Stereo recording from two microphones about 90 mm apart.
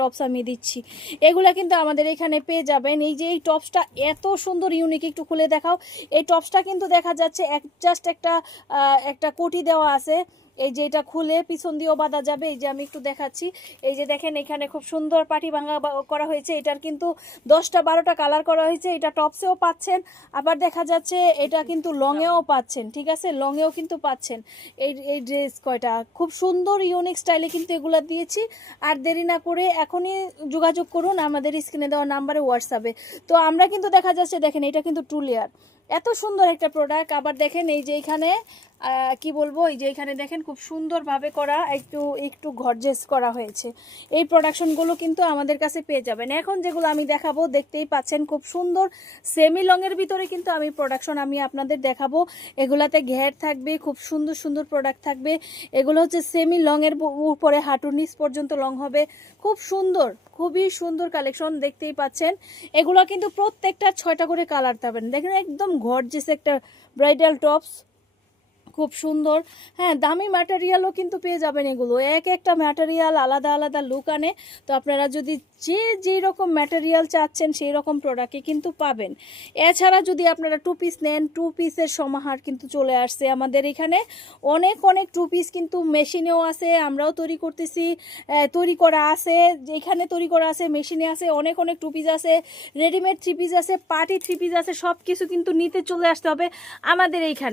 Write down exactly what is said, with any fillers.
Tops আমি দিচ্ছি, এগুলা কিন্তু আমাদের এখানে পেয়ে যাবেন। এই যে এই টপসটা এত সুন্দর ইউনিক, একটু খুলে দেখাও। এই টপসটা কিন্তু দেখা যাচ্ছে এক জাস্ট একটা একটা কোটি দেওয়া আছে, এই যে এটা খুলে পিছন দিয়েও বাঁধা যাবে। এই যে আমি একটু দেখাচ্ছি, এই যে দেখেন এখানে খুব সুন্দর পাটি ভাঙা করা হয়েছে। এটার কিন্তু দশটা বারোটা কালার করা হয়েছে। এটা টপসেও পাচ্ছেন, আবার দেখা যাচ্ছে এটা কিন্তু লংয়েও পাচ্ছেন, ঠিক আছে, লংয়েও কিন্তু পাচ্ছেন। এই এই ড্রেস কয়টা খুব সুন্দর ইউনিক স্টাইলে কিন্তু এগুলো দিয়েছি। আর দেরি না করে এখনই যোগাযোগ করুন আমাদের স্ক্রিনে দেওয়া নাম্বারে হোয়াটসঅ্যাপে। তো আমরা কিন্তু দেখা যাচ্ছে দেখেন এটা কিন্তু টু লেয়ার, এত সুন্দর একটা প্রোডাক্ট। আবার দেখেন এই যে এখানে কি বলবো, এই যে এখানে দেখেন খুব সুন্দরভাবে করা, একটু একটু গর্জিয়াস করা হয়েছে। এই প্রোডাকশনগুলো কিন্তু আমাদের কাছে পেয়ে যাবেন। এখন যেগুলো আমি দেখাবো দেখতেই পাচ্ছেন খুব সুন্দর সেমি লংয়ের ভিতরে কিন্তু আমি প্রোডাকশন আমি আপনাদের দেখাবো। এগুলাতে ঘের থাকবে, খুব সুন্দর সুন্দর প্রোডাক্ট থাকবে। এগুলো হচ্ছে সেমি লংয়ের উপরে হাঁটুর নিচ পর্যন্ত লং হবে, খুব সুন্দর, খুবই সুন্দর কালেকশন দেখতেই পাচ্ছেন। এগুলো কিন্তু প্রত্যেকটা ছয়টা করে কালার পাবেন। দেখেন একদম গর্জিয়াস একটা ব্রাইডাল টপস, খুব সুন্দর। হ্যাঁ, দামি ম্যাটেরিয়ালও কিন্তু পেয়ে যাবেন। এগুলো এক একটা ম্যাটেরিয়াল আলাদা আলাদা লুক আনে। তো আপনারা যদি যে যেই রকম ম্যাটেরিয়াল চাচ্ছেন সেই রকম প্রোডাক্টই কিন্তু পাবেন। এছাড়া যদি আপনারা টু পিস নেন, টু পিসের সমাহার কিন্তু চলে আসছে আমাদের এখানে। অনেক অনেক টু পিস কিন্তু মেশিনেও আছে, আমরাও তৈরি করতেছি, তৈরি করা আছে, এখানে তৈরি করা আছে, মেশিনে আছে। অনেক অনেক টু পিস আছে, রেডিমেড থ্রি পিস আছে, পার্টি থ্রি পিস আছে। সব কিছু কিন্তু নিতে চলে আসতে হবে আমাদের এইখানে।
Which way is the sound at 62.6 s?
60° left (ahead or behind).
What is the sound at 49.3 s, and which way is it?
Speech, 20° left (ahead or behind).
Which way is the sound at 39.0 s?
55° left (ahead or behind).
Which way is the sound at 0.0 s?
60° left (ahead or behind).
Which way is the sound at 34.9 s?
50° left (ahead or behind).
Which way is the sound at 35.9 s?
30° left (ahead or behind).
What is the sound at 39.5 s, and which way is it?
Speech, 30° left (ahead or behind).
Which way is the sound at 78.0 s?
90° left.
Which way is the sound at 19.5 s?
25° left (ahead or behind).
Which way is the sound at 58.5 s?
30° left (ahead or behind).